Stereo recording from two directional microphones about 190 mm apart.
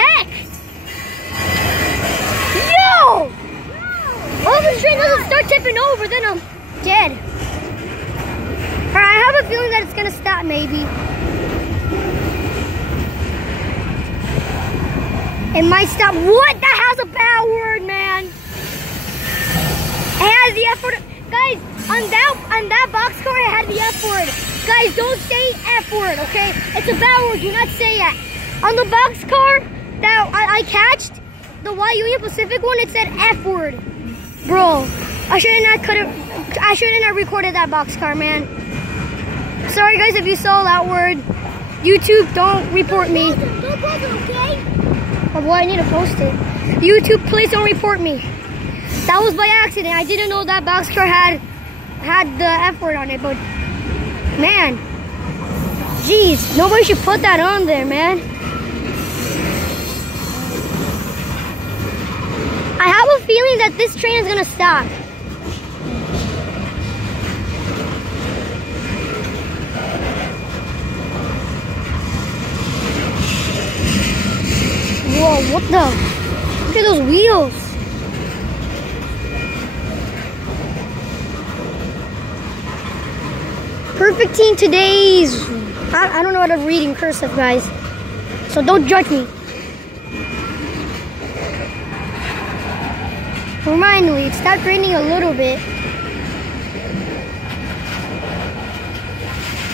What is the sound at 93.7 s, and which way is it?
Speech, 15° right (ahead or behind).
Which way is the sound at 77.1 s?
10° right (ahead or behind).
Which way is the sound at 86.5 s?
5° right (ahead or behind).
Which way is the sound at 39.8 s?
15° right (ahead or behind).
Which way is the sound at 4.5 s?
20° right (ahead or behind).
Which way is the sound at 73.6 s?
45° left (ahead or behind).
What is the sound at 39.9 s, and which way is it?
Speech, 15° right (ahead or behind).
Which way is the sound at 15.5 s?
15° right (ahead or behind).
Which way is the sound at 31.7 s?
20° right (ahead or behind).